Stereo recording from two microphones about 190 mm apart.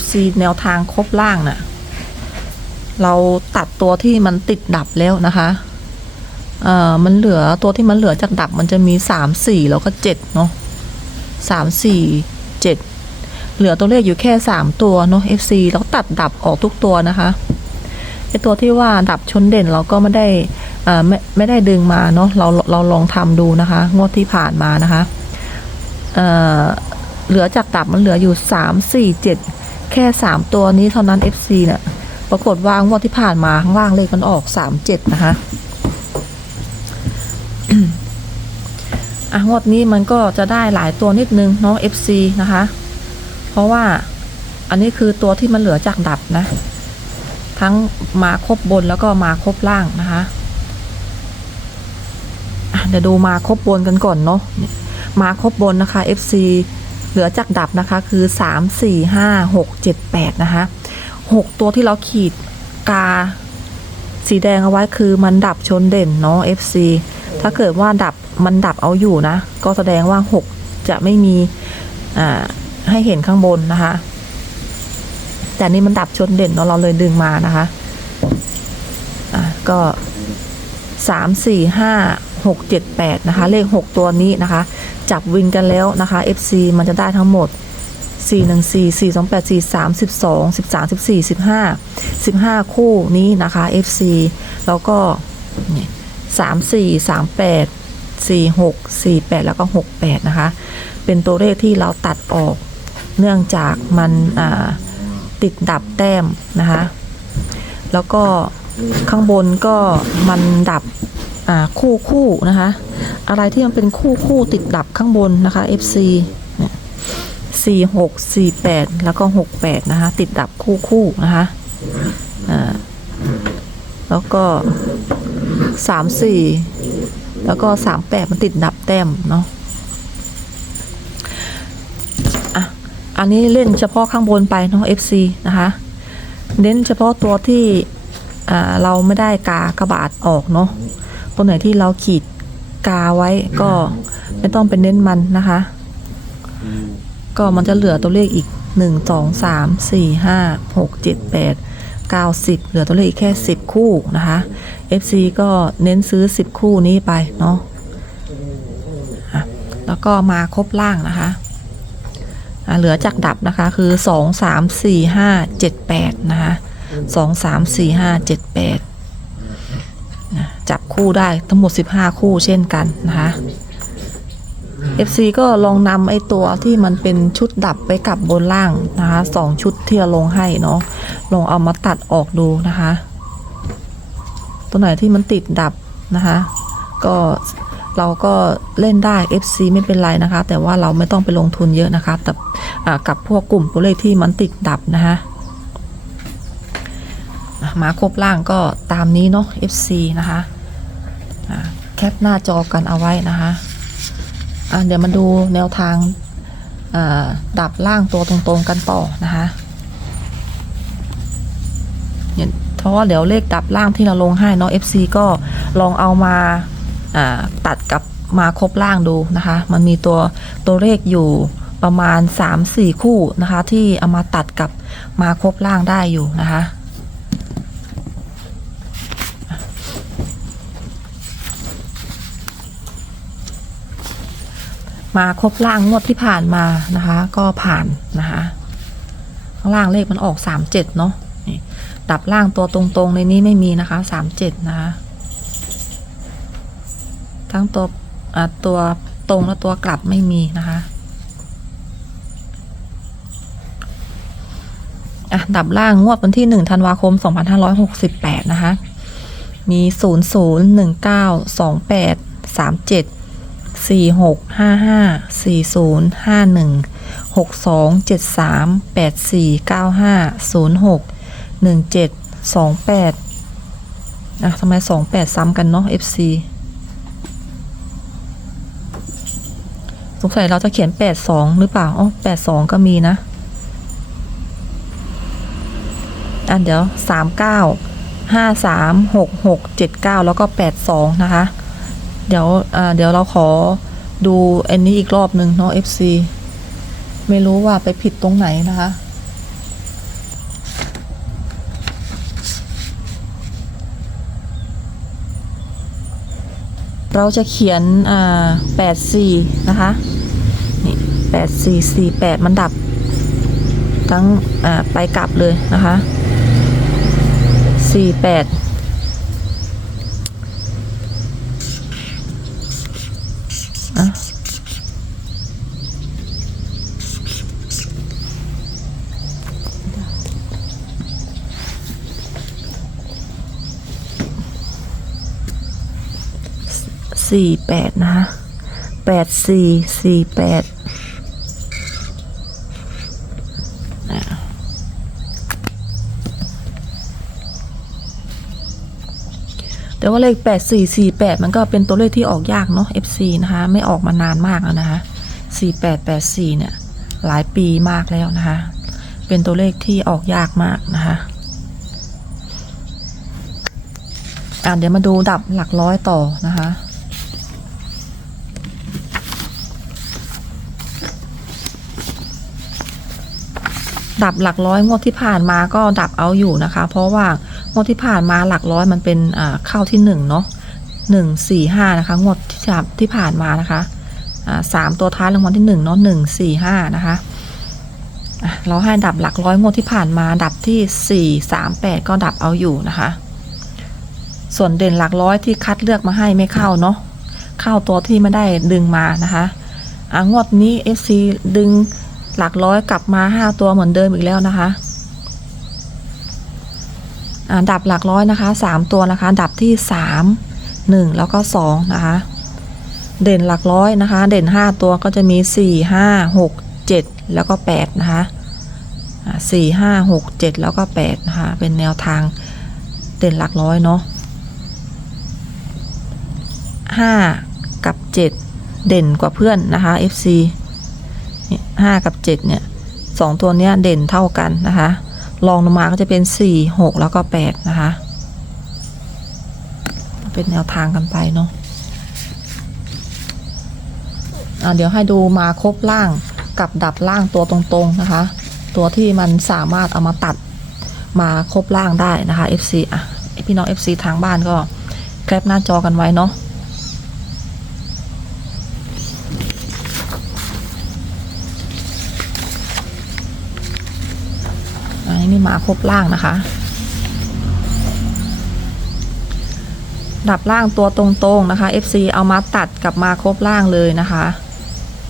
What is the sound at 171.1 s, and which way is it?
Speech, centre (ahead or behind).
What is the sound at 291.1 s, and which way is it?
Speech, 5° left (ahead or behind).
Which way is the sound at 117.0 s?
Centre (ahead or behind).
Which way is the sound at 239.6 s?
5° right (ahead or behind).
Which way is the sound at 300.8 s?
65° right (ahead or behind).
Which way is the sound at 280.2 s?
5° right (ahead or behind).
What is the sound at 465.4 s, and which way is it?
Speech, 15° right (ahead or behind).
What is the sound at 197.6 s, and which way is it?
Speech, centre (ahead or behind).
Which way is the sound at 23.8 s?
10° left (ahead or behind).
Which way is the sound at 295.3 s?
20° right (ahead or behind).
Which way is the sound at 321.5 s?
5° left (ahead or behind).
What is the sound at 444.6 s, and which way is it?
Speech, 20° right (ahead or behind).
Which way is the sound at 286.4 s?
5° left (ahead or behind).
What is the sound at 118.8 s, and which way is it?
A man's voice, 10° right (ahead or behind).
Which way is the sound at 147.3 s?
Centre (ahead or behind).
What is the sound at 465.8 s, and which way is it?
Speech, 5° right (ahead or behind).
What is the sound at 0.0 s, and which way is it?
Speech, 5° right (ahead or behind).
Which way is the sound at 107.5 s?
10° right (ahead or behind).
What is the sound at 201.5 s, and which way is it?
Speech, 10° right (ahead or behind).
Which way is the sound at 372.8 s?
50° right (ahead or behind).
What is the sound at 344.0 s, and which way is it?
Wild animals, 5° right (ahead or behind).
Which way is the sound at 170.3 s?
Centre (ahead or behind).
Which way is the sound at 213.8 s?
10° right (ahead or behind).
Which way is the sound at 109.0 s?
10° right (ahead or behind).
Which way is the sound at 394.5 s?
Centre (ahead or behind).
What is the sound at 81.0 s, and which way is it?
Speech, 10° right (ahead or behind).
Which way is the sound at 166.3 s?
Centre (ahead or behind).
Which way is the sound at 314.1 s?
20° left (ahead or behind).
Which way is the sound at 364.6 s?
5° right (ahead or behind).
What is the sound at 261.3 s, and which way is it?
A woman's voice, 5° left (ahead or behind).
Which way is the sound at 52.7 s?
10° right (ahead or behind).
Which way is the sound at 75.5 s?
10° right (ahead or behind).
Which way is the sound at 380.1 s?
5° right (ahead or behind).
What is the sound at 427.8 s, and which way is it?
Speech, 5° left (ahead or behind).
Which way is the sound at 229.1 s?
40° right (ahead or behind).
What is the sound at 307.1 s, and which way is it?
A woman's voice, 20° left (ahead or behind).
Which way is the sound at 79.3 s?
15° right (ahead or behind).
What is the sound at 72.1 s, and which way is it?
Speech, 10° right (ahead or behind).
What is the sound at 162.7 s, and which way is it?
Speech, centre (ahead or behind).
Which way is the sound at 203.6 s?
70° right (ahead or behind).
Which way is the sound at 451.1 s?
25° right (ahead or behind).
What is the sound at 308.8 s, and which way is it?
A woman's voice, 25° left (ahead or behind).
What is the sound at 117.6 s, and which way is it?
A woman's voice, 10° right (ahead or behind).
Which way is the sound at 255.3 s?
Centre (ahead or behind).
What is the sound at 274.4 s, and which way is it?
A woman's voice, 5° left (ahead or behind).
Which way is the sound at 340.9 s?
5° left (ahead or behind).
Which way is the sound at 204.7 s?
20° right (ahead or behind).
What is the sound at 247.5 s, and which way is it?
A woman's voice, 5° right (ahead or behind).